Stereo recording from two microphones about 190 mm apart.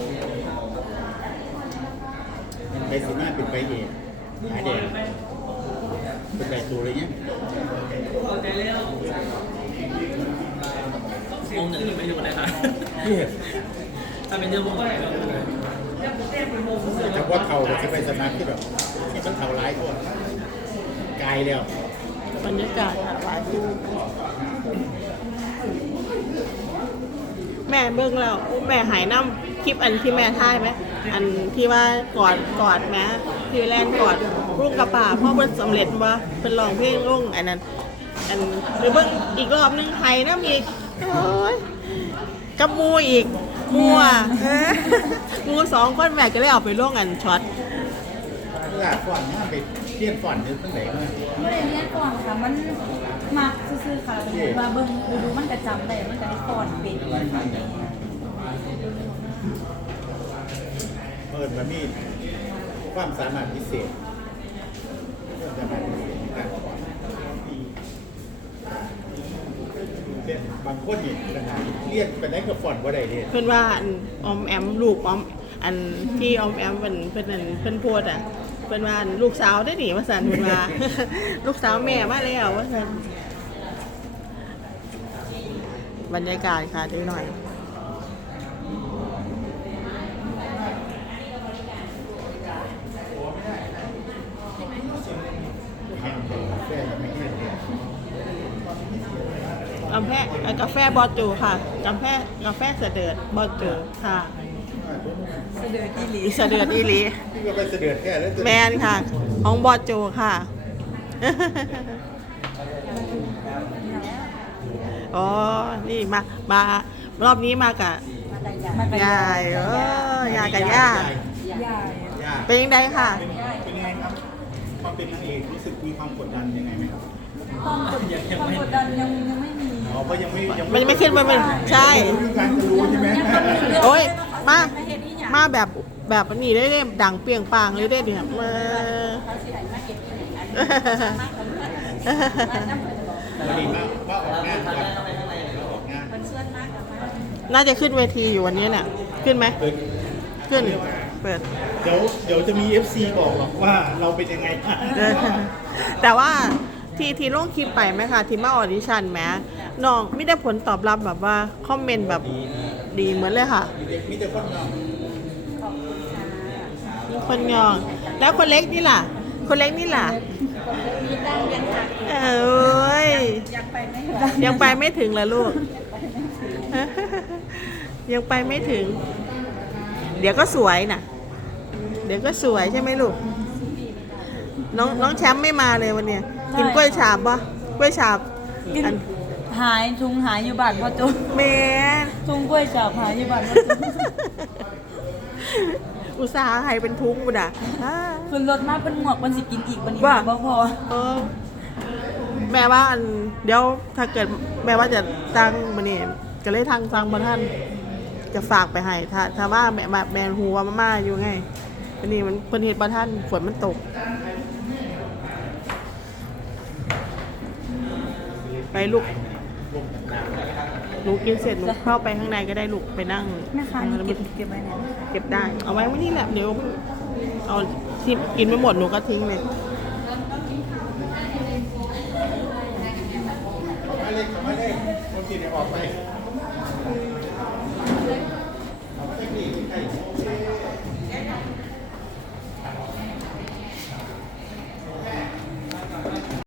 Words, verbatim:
ไปสิหน้าเป็นไปเองหาเด็กเป็นไปตัวอะไรเงี้ยวงหนึ่งไม่อยู่เลยค่ะถ้าเป็นเรื่องวงไหนแต่ว่าเขาจะไปสนามที่แบบที่มันเท่าร้ายก็ไกลแล้วบรรยากาศหลายคู่แม่เบิ่งแล้วแม่หายน้ำคลิปอันที่แม่ถ่ายไหมอันที่ว่ากอดกอดแม่ที่แลนกอดลูกกระป๋าพ่อเพิ่นสำเร็จว่าเป็นร้องเพลงลงอันนั้นอันหรือเบิ่งอีกรอบนึงหายน้ำอีกโอ้ยกับมูอีกมัวมูสองคนแม่จะได้เอาไปล่วงกันช็อตเวลาก่อนเนี่ยไปเทียนก่อนเนี่ยตั้งแต่เมื่อไม่ได้เทียนก่อนค่ะมันมาซื่อๆค่ะเป็นมาเบิ้งดูมันกระจำได้มันกระได้ก่อนเป็นเปิดมามีความสามารถพิเศษสามารถพิเศษในการก่อนบางคนเนี่ยเรียนไปได้กับฟอนต์ว่าใดเนี่ยเพื่อนว่าออมแอมลูกออมอันที่ออมแอมเป็นเป็นเพื่อนพูดอ่ะเพื่อนว่าลูกสาวได้หนีมาสั่นเพื่อนว่าลูกสาวแม่มาแล้วว่าสั่นบรรยากาศค่ะดูหน่อยกาแฟกาแฟบอจูค่ะกาแฟกาแฟเสด็จบอจูค่ะเสด็จอีหลีเสด็จอีหลีนี่ก็เป็นเสด็จแค่แล้วแมนค่ะของบอจูค่ะอ๋อนี่มามารอบนี้มากับยายเออยายกับย่าเป็นยังไงค่ะเป็นยังไงครับความเป็นนางเอกรู้สึกมีความกดดันยังไงไหมครับความกดความกดดันยังยังไม่มีอ๋อเพราะยังไม่ยังมันไม่ขึ้นมาเป็นใช่การจะรู้ใช่ไหมโอ้ยมามาแบบแบบนี้ได้เลยดังเปรี้ยงปังเลยได้เนี่ยมาดีมากว่าออกงานกันออกงานน่าจะขึ้นเวทีอยู่วันนี้เนี่ยขึ้นไหมขึ้นเปิดเดี๋ยวเดี๋ยวจะมี เอฟ ซี บอกหรอกว่าเราเป็นยังไงแต่ว่าที่ที่ลงคลิปไปไหมคะที่มาออดิชั่นแม้น้องไม่ได้ผลตอบรับแบบว่าคอมเมนต์แบบดีเหมือนเลยค่ะมีแต่คนยองคนยองแล้วคนเล็กนี่ล่ะคนเล็กนี่ล่ะเอ้ยยังไปไม่ถึงเลยลูกยังไปไม่ถึงเดี๋ยวก็สวยน่ะเดี๋ยวก็สวยใช่ไหมลูกน้องน้องแชมป์ไม่มาเลยวันเนี้ยกินกล้วยฉาบป่ะกล้วยฉาบหายทุงหายอยู่บ้านพ่อจุ๊บแม่ทุงกล้วยฉาบหายอยู่บ้านพ่อจุ๊บอุตส่าห์ให้เป็นทุงกูด่ะคุณรถมาเป็นหมวกมันสิกินอีกวันนี้บ่พอเออแม่ว่าอันเดี๋ยวถ้าเกิดแม่ว่าจะตั้งมันนี่ก็เลยทางฟังบนท่านจะฝากไปให้ถ้าถ้าว่าแม่แม่หัวมาม่าอยู่ไงวันนี้มันเป็นเหตุบนท่านฝนมันตกไปลูกหนูกินเสร็จหนูเข้าไปข้างในก็ได้ลูกไปนั่งนะคะเก็บเก็บไว้ไหนเก็บได้เอาไว้ไม่นี่แหละเดี๋ยวเอาที่กินไม่หมดหนูก็ทิ้งเลยไม่เล็กไม่เล็กคนกินเนี่ยออกไป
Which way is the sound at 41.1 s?
20° left (ahead or behind).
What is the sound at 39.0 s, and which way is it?
Speech, 40° left (ahead or behind).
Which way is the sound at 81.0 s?
15° left (ahead or behind).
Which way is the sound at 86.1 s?
25° left (ahead or behind).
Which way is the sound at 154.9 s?
15° left (ahead or behind).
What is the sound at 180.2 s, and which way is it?
A woman's voice, 10° left (ahead or behind).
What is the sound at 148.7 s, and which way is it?
A woman's voice, 40° left (ahead or behind).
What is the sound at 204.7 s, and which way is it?
A woman's voice, 20° left (ahead or behind).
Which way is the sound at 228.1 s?
35° left (ahead or behind).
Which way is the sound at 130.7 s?
35° left (ahead or behind).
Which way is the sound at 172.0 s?
10° left (ahead or behind).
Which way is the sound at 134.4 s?
20° left (ahead or behind).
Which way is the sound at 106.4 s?
30° left (ahead or behind).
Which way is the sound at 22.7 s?
15° left (ahead or behind).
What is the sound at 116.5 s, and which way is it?
A woman's voice, 30° left (ahead or behind).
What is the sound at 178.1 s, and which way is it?
A woman's voice, 5° left (ahead or behind).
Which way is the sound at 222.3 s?
5° right (ahead or behind).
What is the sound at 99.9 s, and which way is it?
Speech, 35° left (ahead or behind).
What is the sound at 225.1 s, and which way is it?
Speech, 15° left (ahead or behind).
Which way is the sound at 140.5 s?
25° left (ahead or behind).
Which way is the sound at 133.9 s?
25° left (ahead or behind).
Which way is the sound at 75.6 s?
30° left (ahead or behind).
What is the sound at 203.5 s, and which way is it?
A woman's voice, 10° left (ahead or behind).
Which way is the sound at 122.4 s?
20° left (ahead or behind).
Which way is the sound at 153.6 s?
50° right (ahead or behind).